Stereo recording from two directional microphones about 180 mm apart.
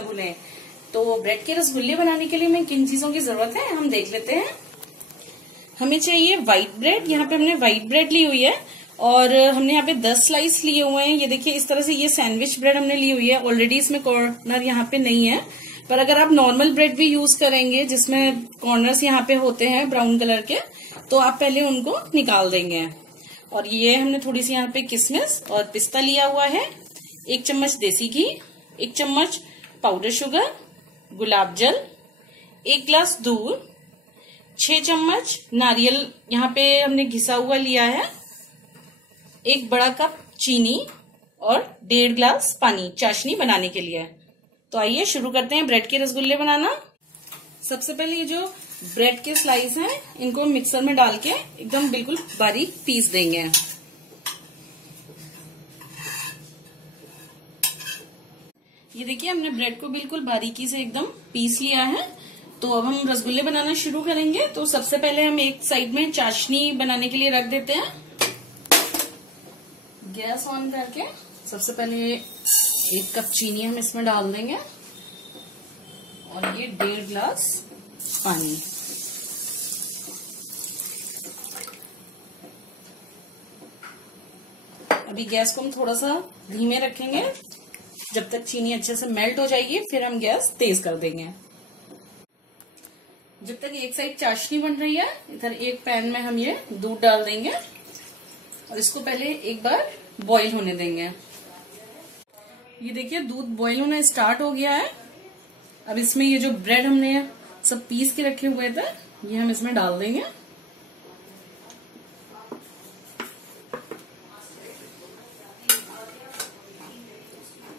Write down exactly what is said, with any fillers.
रसगुल्ले। तो ब्रेड के रसगुल्ले बनाने के लिए हमें किन चीजों की जरूरत है हम देख लेते हैं। हमें चाहिए व्हाइट ब्रेड, यहाँ पे हमने व्हाइट ब्रेड ली हुई है और हमने यहाँ पे दस स्लाइस लिए हुए हैं। ये देखिए इस तरह से ये सैंडविच ब्रेड हमने ली हुई है। ऑलरेडी इसमें कॉर्नर यहाँ पे नहीं है, पर अगर आप नॉर्मल ब्रेड भी यूज करेंगे जिसमें कॉर्नर्स यहाँ पे होते हैं ब्राउन कलर के, तो आप पहले उनको निकाल देंगे। और ये हमने थोड़ी सी यहाँ पे किशमिश और पिस्ता लिया हुआ है, एक चम्मच देसी घी, एक चम्मच पाउडर शुगर, गुलाब जल, एक ग्लास दूध, छह चम्मच नारियल यहाँ पे हमने घिसा हुआ लिया है, एक बड़ा कप चीनी और डेढ़ ग्लास पानी चाशनी बनाने के लिए। तो आइए शुरू करते हैं ब्रेड के रसगुल्ले बनाना। सबसे पहले ये जो ब्रेड के स्लाइस हैं इनको मिक्सर में डाल के एकदम बिल्कुल बारीक पीस देंगे। ये देखिए हमने ब्रेड को बिल्कुल बारीकी से एकदम पीस लिया है। तो अब हम रसगुल्ले बनाना शुरू करेंगे। तो सबसे पहले हम एक साइड में चाशनी बनाने के लिए रख देते हैं। गैस ऑन करके सबसे पहले एक कप चीनी हम इसमें डाल देंगे और ये डेढ़ ग्लास पानी। अभी गैस को हम थोड़ा सा धीमे रखेंगे जब तक चीनी अच्छे से मेल्ट हो जाएगी, फिर हम गैस तेज कर देंगे। जब तक एक साइड चाशनी बन रही है, इधर एक पैन में हम ये दूध डाल देंगे और इसको पहले एक बार बॉईल होने देंगे। ये देखिए दूध बॉईल होना स्टार्ट हो गया है। अब इसमें ये जो ब्रेड हमने सब पीस के रखे हुए थे ये हम इसमें डाल देंगे।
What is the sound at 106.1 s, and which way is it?
A woman's voice, 70° right (ahead or behind).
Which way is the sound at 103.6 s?
85° right.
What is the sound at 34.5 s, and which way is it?
A woman's voice, 45° right (ahead or behind).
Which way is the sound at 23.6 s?
45° right (ahead or behind).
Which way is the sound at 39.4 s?
40° right (ahead or behind).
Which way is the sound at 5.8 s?
50° right (ahead or behind).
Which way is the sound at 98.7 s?
75° right (ahead or behind).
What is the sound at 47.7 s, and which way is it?
Speech, 60° right (ahead or behind).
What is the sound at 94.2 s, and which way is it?
A woman's voice, 70° right (ahead or behind).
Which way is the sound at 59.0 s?
40° right (ahead or behind).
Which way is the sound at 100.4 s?
70° right (ahead or behind).